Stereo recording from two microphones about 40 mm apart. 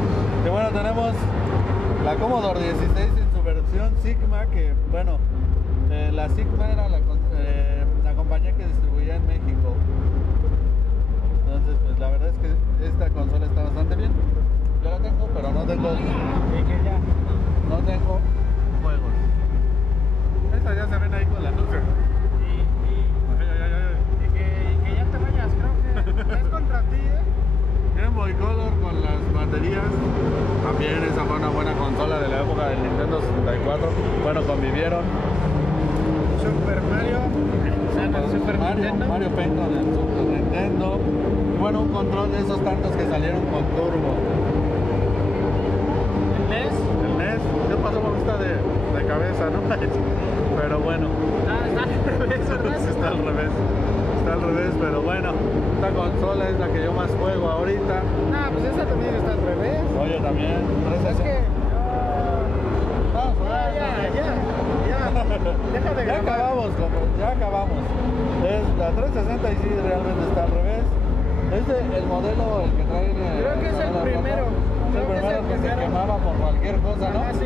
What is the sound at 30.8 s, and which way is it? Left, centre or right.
Vehicle, centre.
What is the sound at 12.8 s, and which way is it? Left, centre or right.
Speech, centre.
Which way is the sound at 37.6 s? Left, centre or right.
Centre.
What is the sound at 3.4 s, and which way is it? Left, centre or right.
Speech, centre.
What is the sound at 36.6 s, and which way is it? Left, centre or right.
Vehicle, right.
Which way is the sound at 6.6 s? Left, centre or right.
Centre.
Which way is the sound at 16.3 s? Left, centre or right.
Centre.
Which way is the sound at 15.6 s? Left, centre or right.
Centre.